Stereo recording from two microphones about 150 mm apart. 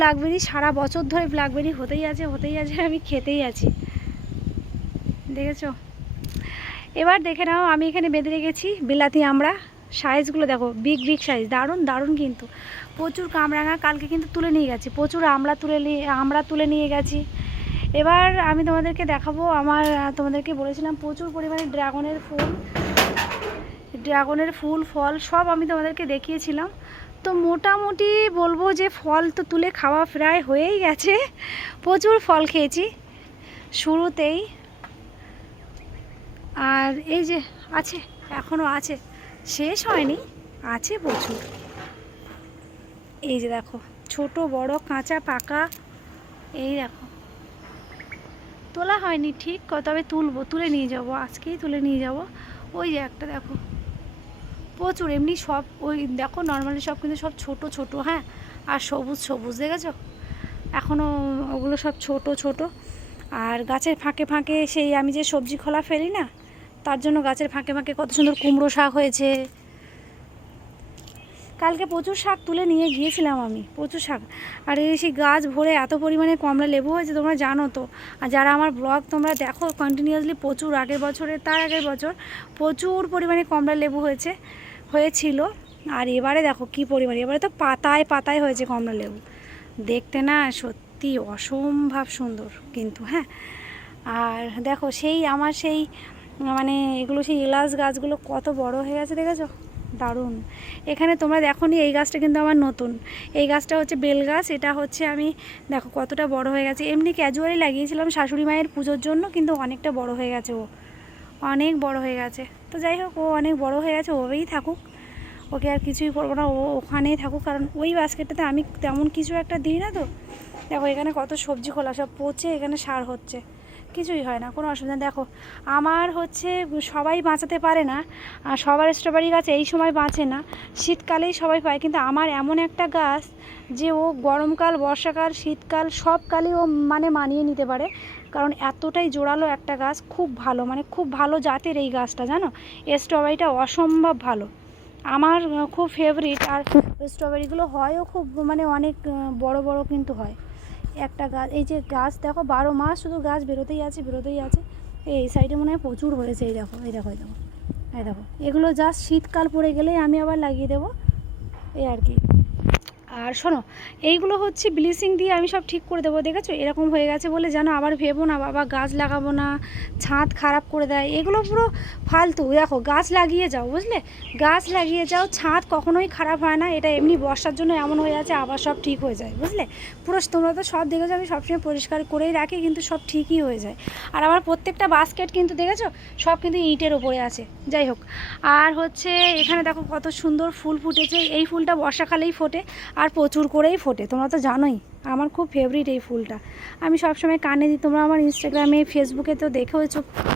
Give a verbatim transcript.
Blackberry সারা বছর ধরে blackberry হতেই আছে হতেই আছে আমি খেতেই আছি, দেখেছো। এবার দেখে নাও আমি এখানে বেঁধে রেখেছি বিলাতি আমড়া, সাইজগুলো দেখো বিগ বিগ সাইজ, দারুণ দারুণ কিন্তু প্রচুর কামরাঙা, কালকে কিন্তু তুলে নিয়ে গেছি, প্রচুর আমড়া তুলে নিয়ে আমড়া তুলে নিয়ে গেছি। এবার আমি তোমাদেরকে দেখাবো, আমার তোমাদেরকে বলেছিলাম প্রচুর পরিমাণে ড্রাগনের ফুল, ড্রাগনের ফুল ফল সব আমি তোমাদেরকে দেখিয়েছিলাম। তো মোটামুটি বলবো যে ফল তো তুলে খাওয়া প্রায় হয়েই গেছে, প্রচুর ফল খেয়েছি শুরুতেই। আর এই যে আছে, এখনও আছে, শেষ হয়নি, আছে প্রচুর। এই যে দেখো ছোট বড় কাঁচা পাকা, এই দেখো তোলা হয়নি ঠিক, তবে তুলবো, তুলে নিয়ে যাব, আজকেই তুলে নিয়ে যাব। ওই যে একটা দেখো প্রচুর, এমনি সব ওই দেখো নর্মালি সব কিন্তু সব ছোট ছোট, হ্যাঁ, আর সবুজ সবুজ দেখেছো, এখনও ওগুলো সব ছোট ছোট। আর গাছের ফাঁকে ফাঁকে সেই আমি যে সবজি খোলা ফেলি না, তার জন্য গাছের ফাঁকে ফাঁকে কত সুন্দর কুমড়ো শাক হয়েছে। কালকে প্রচুর শাক তুলে নিয়ে গিয়েছিলাম আমি, প্রচুর শাক। আর এই সেই গাছ ভরে এত পরিমাণে কমলা লেবু হয়েছে, তোমরা জানো তো। আর যারা আমার ব্লগ তোমরা দেখো কন্টিনিউয়াসলি, প্রচুর আগের বছরে তার আগের বছর প্রচুর পরিমাণে কমলা লেবু হয়েছে হয়েছিল। আর এবারে দেখো কি পরিমাণে, এবারে তো পাতায় পাতায় হয়েছে কমলা লেবু, দেখতে না সত্যি অসম্ভব সুন্দর কিন্তু, হ্যাঁ। আর দেখো সেই আমার সেই মানে এগুলো সেই এলাচ গাছগুলো কত বড় হয়ে গেছে দেখেছো, দারুণ। এখানে তোমরা দেখো নি, এই গাছটা কিন্তু আমার নতুন, এই গাছটা হচ্ছে বেল গাছ, এটা হচ্ছে আমি দেখো কতটা বড় হয়ে গেছে। এমনি ক্যাজুয়ালি লাগিয়েছিলাম শাশুড়ি মায়ের পুজোর জন্য, কিন্তু অনেকটা বড় হয়ে গেছে, ও অনেক বড় হয়ে গেছে। তো যাই হোক, ও অনেক বড় হয়ে গেছে, ওই থাকুক, ওকে আর কিছুই করবো না, ও ওখানেই থাকুক। কারণ ওই বাস্কেটটাতে আমি তেমন কিছু একটা দিই না। তো দেখো এখানে কত সবজি খোলা সব পচে এখানে সার হচ্ছে, কিছুই হয় না, কোনো অসুবিধা। দেখো আমার হচ্ছে সবাই বাঁচাতে পারে না, আর সবার স্ট্রবেরি গাছ এই সময় বাঁচে না, শীতকালেই সবাই পায়। কিন্তু আমার এমন একটা গাছ যে ও গরমকাল বর্ষাকাল শীতকাল সব কালেই ও মানে মানিয়ে নিতে পারে, কারণ এতটাই জোরালো একটা গাছ, খুব ভালো, মানে খুব ভালো জাতের এই গাছটা, জানো। স্ট্রবেরিটা অসম্ভব ভালো, আমার খুব ফেভারিট। আর স্ট্রবেরিগুলো হয়ও খুব মানে অনেক বড় বড় কিন্তু হয় একটা গাছ। এই যে গাছ দেখো বারো মাস শুধু গাছ বেরোতেই আছে বেরোতেই আছে। এই সাইডে মনে হয় প্রচুর হয়েছে, এই দেখো এই দেখো এই দেখো এই দেখো এগুলো জাস্ট শীতকাল পড়ে গেলেই আমি আবার লাগিয়ে দেবো, এই আর কি। আর শোনো, এইগুলো হচ্ছে ব্লিচিং দিয়ে আমি সব ঠিক করে দেবো, দেখেছো এরকম হয়ে গেছে বলে যেন আবার ভেবো না বাবা গাছ লাগাবো না, ছাদ খারাপ করে দেয়, এগুলো পুরো ফালতু। দেখো গাছ লাগিয়ে যাও, বুঝলে, গাছ লাগিয়ে যাও, ছাদ কখনোই খারাপ হয় না। এটা এমনি বর্ষার জন্য এমন হয়ে আছে, আবার সব ঠিক হয়ে যায়, বুঝলে। পুরো তোমরা তো সব দেখেছো আমি সবসময় পরিষ্কার করেই রাখি, কিন্তু সব ঠিকই হয়ে যায়। আর আমার প্রত্যেকটা বাস্কেট কিন্তু দেখেছো সব কিন্তু ইটের ওপরে আছে। যাই হোক, আর হচ্ছে এখানে দেখো কত সুন্দর ফুল ফুটেছে, এই ফুলটা বর্ষাকালেই ফোটে আর প্রচুর করেই ফোটে, তোমরা তো জানোই আমার খুব ফেভারিট এই ফুলটা। আমি সবসময় কানে দিই, তোমরা আমার ইনস্টাগ্রামে ফেসবুকে তো দেখেওছো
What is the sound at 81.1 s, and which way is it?
Speech, 5° left (ahead or behind).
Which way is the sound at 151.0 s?
Centre (ahead or behind).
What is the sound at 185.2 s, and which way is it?
Speech, 25° left (ahead or behind).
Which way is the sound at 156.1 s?
15° right (ahead or behind).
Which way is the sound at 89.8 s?
5° left (ahead or behind).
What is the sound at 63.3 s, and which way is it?
Speech, centre (ahead or behind).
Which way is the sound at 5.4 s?
5° right (ahead or behind).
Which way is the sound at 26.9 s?
25° left (ahead or behind).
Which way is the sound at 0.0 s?
20° left (ahead or behind).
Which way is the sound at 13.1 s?
5° left (ahead or behind).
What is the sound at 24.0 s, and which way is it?
A woman's voice, 10° left (ahead or behind).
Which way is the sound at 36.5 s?
25° left (ahead or behind).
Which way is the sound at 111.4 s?
5° left (ahead or behind).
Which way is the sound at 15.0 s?
20° left (ahead or behind).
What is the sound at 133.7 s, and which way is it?
A woman's voice, 15° left (ahead or behind).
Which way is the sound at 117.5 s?
5° left (ahead or behind).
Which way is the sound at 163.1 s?
15° left (ahead or behind).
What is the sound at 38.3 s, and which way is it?
Speech, centre (ahead or behind).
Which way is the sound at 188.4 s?
Centre (ahead or behind).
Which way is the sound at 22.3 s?
15° left (ahead or behind).